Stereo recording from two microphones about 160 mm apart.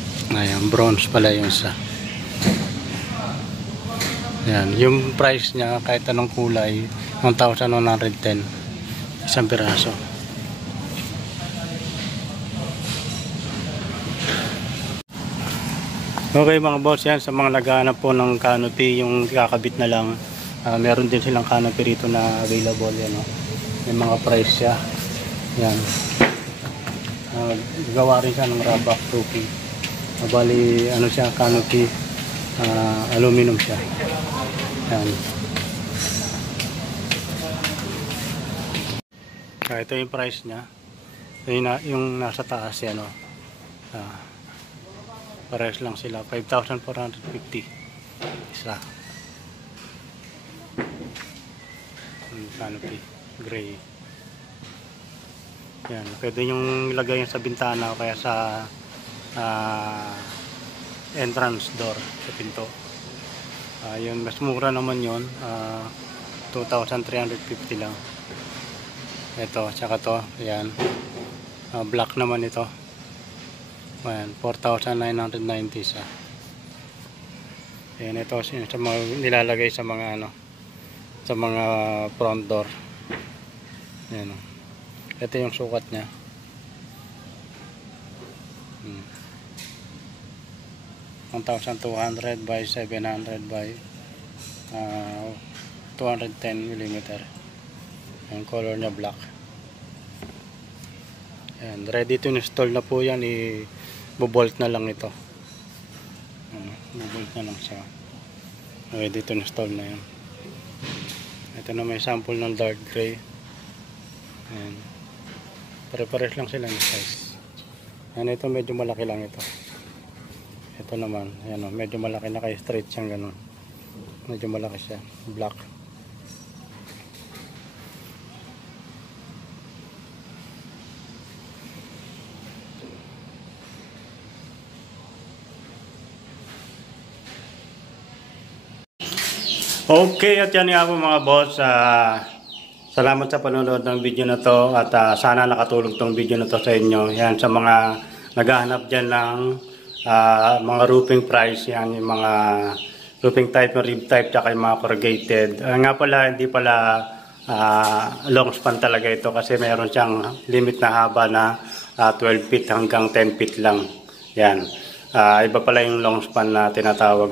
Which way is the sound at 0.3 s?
5° left (ahead or behind).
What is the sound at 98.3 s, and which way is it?
Speech, 5° left (ahead or behind).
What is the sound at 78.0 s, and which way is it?
Speech, 5° left (ahead or behind).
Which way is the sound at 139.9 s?
5° right (ahead or behind).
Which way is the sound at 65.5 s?
10° right (ahead or behind).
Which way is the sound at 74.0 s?
5° left (ahead or behind).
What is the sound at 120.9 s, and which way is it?
Speech, 5° left (ahead or behind).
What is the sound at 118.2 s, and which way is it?
Speech, 15° left (ahead or behind).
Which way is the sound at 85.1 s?
5° left (ahead or behind).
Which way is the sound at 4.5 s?
5° left (ahead or behind).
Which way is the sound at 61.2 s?
10° left (ahead or behind).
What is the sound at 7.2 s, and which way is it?
Speech, 5° left (ahead or behind).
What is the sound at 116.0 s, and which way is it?
Speech, 5° right (ahead or behind).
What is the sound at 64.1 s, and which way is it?
Speech, centre (ahead or behind).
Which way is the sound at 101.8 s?
Centre (ahead or behind).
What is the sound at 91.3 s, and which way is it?
Speech, centre (ahead or behind).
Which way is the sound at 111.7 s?
5° left (ahead or behind).